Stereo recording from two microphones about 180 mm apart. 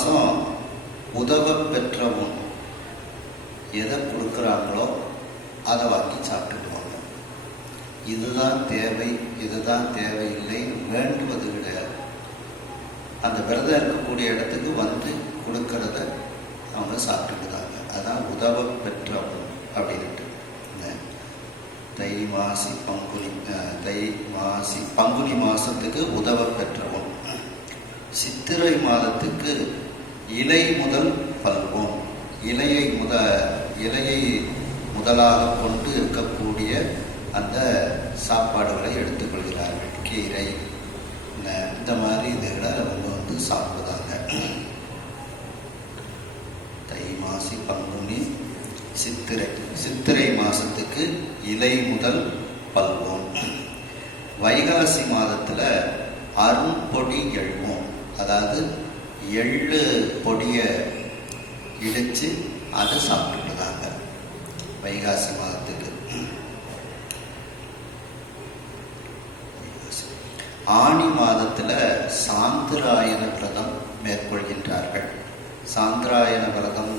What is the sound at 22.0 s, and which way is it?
A man's voice, 60° left (ahead or behind).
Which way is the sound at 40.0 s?
60° left (ahead or behind).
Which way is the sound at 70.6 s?
60° left (ahead or behind).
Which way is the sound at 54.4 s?
60° left (ahead or behind).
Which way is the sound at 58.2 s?
60° left (ahead or behind).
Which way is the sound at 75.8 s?
60° left (ahead or behind).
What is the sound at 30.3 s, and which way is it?
A man's voice, 60° left (ahead or behind).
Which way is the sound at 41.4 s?
60° left (ahead or behind).